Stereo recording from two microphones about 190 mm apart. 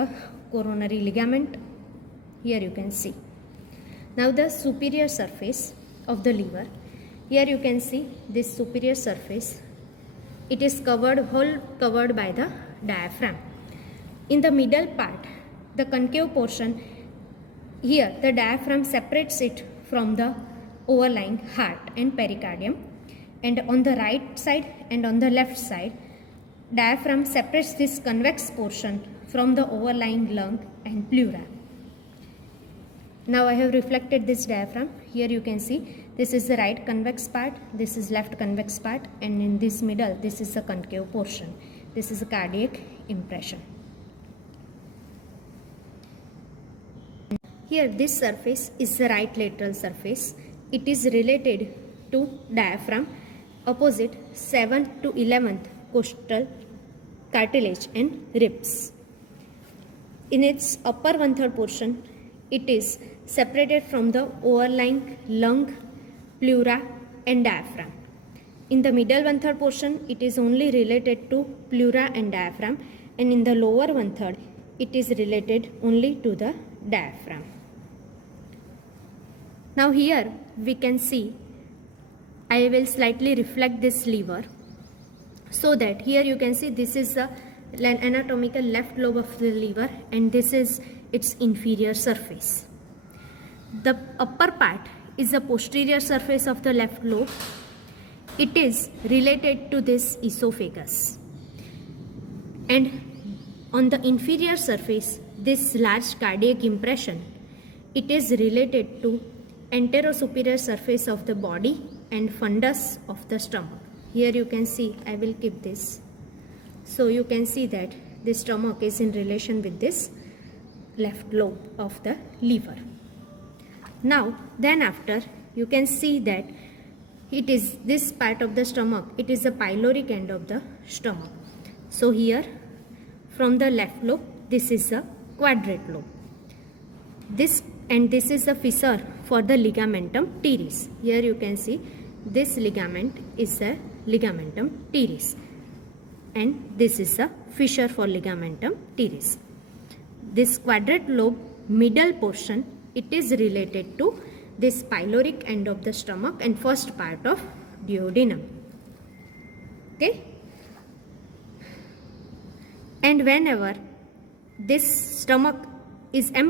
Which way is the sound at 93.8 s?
70° right (ahead or behind).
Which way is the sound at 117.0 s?
60° right (ahead or behind).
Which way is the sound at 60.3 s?
40° right (ahead or behind).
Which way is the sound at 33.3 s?
55° left (ahead or behind).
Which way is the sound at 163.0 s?
60° right (ahead or behind).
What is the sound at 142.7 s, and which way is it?
A woman's voice, 60° right (ahead or behind).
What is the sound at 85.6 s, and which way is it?
A woman's voice, 60° right (ahead or behind).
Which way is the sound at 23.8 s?
55° left (ahead or behind).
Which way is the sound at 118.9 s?
55° right (ahead or behind).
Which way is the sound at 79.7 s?
50° right (ahead or behind).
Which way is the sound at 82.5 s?
65° right (ahead or behind).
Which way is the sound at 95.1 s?
70° right (ahead or behind).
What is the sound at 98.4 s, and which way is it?
A woman's voice, 70° right (ahead or behind).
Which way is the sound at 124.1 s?
55° right (ahead or behind).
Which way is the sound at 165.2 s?
60° right (ahead or behind).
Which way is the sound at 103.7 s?
60° right (ahead or behind).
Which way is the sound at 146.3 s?
65° right (ahead or behind).